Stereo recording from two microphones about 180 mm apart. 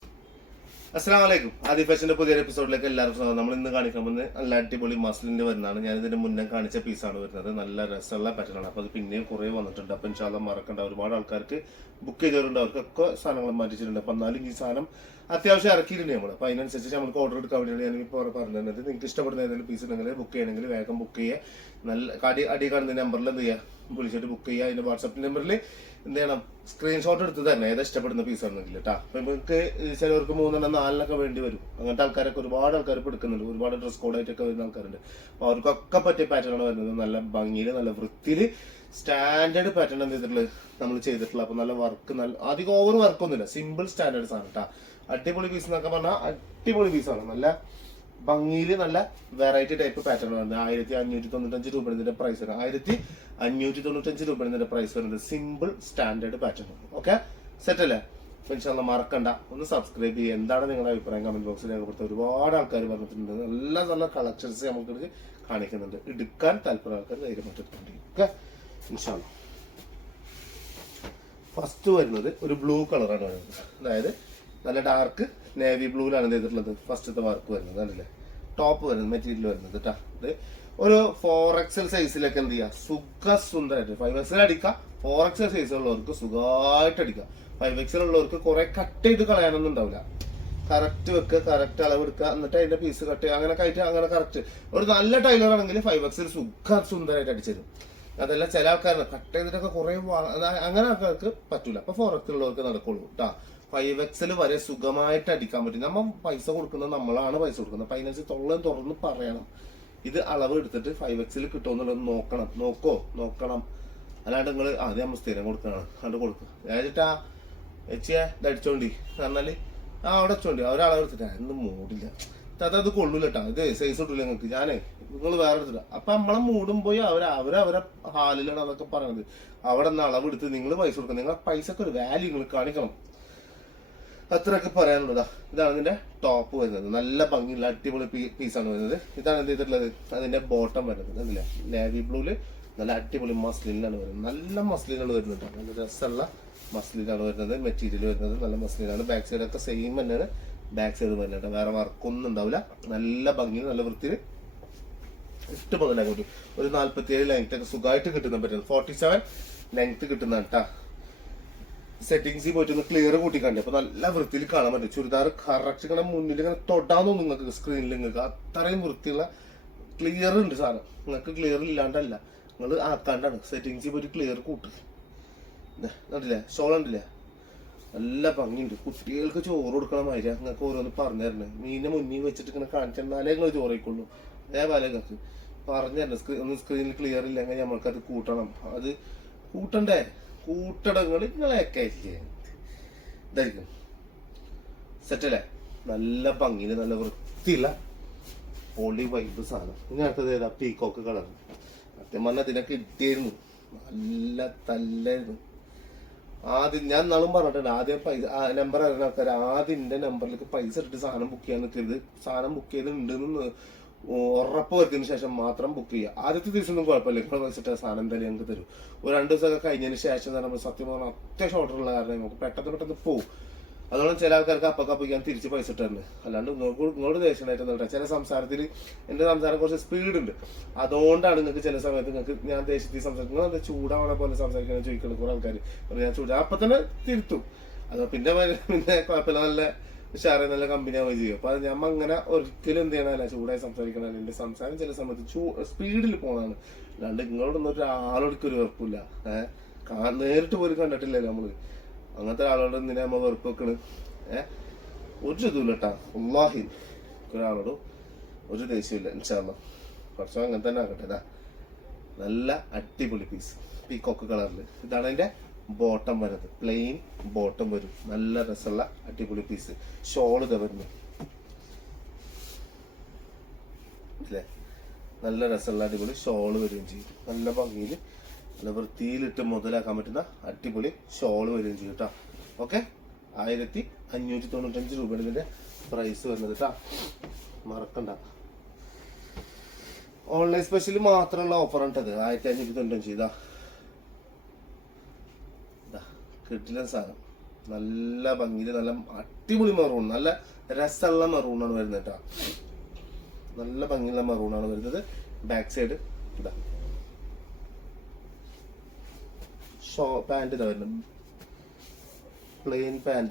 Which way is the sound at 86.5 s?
20° right (ahead or behind).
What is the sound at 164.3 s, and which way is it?
Speech, 25° right (ahead or behind).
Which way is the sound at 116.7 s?
25° right (ahead or behind).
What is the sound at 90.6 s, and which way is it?
A man's voice, 20° right (ahead or behind).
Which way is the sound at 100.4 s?
20° right (ahead or behind).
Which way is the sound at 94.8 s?
20° right (ahead or behind).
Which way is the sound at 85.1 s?
25° right (ahead or behind).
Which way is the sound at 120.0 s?
25° right (ahead or behind).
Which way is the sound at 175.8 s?
20° right (ahead or behind).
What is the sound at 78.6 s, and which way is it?
Speech, 20° right (ahead or behind).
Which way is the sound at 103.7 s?
25° right (ahead or behind).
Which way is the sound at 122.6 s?
25° right (ahead or behind).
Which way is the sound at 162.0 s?
25° right (ahead or behind).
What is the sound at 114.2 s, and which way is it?
A man's voice, 20° right (ahead or behind).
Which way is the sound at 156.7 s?
20° right (ahead or behind).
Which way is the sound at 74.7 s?
20° right (ahead or behind).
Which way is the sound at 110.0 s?
20° right (ahead or behind).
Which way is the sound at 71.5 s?
20° right (ahead or behind).